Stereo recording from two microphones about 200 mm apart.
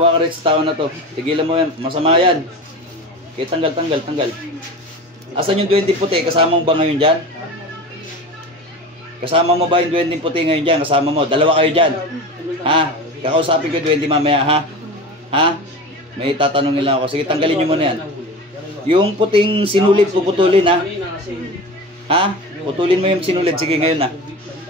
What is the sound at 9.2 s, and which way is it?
A man's voice, 25° right (ahead or behind).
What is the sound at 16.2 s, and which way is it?
Speech, 25° right (ahead or behind).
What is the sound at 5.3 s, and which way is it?
A man's voice, 30° right (ahead or behind).